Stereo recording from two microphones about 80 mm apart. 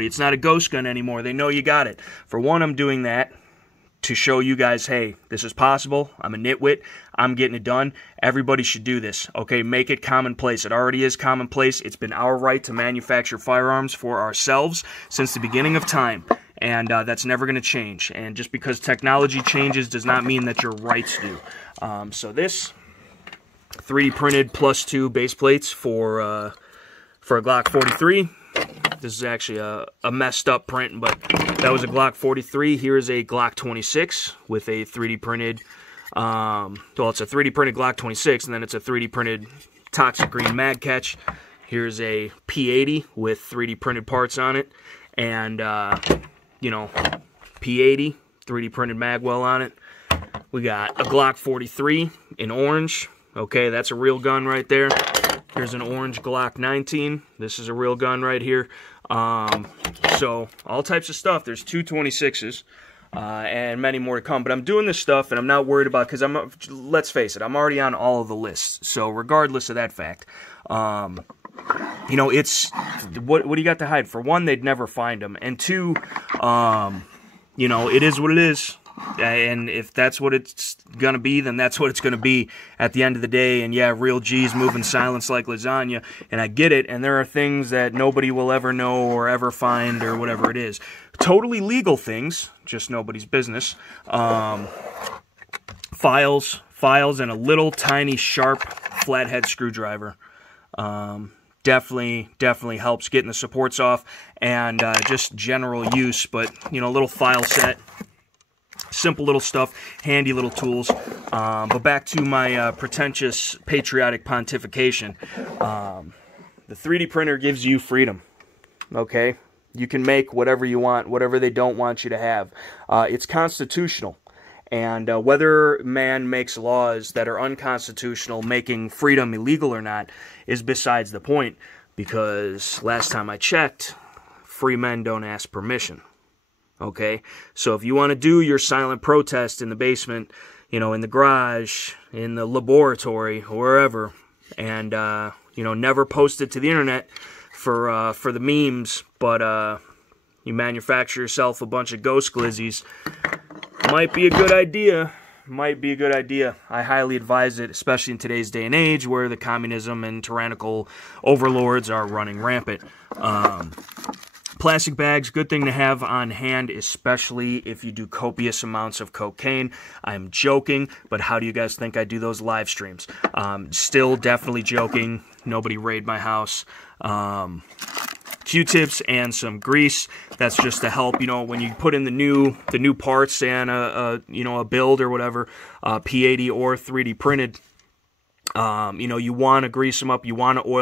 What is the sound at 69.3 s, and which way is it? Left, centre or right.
Speech, centre.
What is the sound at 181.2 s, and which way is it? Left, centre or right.
Speech, centre.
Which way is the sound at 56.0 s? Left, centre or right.
Centre.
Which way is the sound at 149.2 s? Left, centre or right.
Centre.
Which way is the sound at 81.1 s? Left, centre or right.
Centre.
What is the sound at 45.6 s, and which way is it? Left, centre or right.
Speech, centre.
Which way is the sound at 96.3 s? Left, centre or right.
Centre.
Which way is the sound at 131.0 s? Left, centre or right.
Left.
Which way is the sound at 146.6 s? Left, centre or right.
Centre.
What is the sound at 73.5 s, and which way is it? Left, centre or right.
Speech, centre.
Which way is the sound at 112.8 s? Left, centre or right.
Centre.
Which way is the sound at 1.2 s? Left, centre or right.
Centre.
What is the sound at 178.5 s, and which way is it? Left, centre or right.
Speech, centre.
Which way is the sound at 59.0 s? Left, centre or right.
Centre.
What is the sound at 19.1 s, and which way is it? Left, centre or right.
Speech, centre.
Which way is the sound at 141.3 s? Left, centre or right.
Centre.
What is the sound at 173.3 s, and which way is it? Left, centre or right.
Speech, centre.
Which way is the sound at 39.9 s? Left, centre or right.
Right.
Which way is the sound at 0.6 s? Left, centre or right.
Left.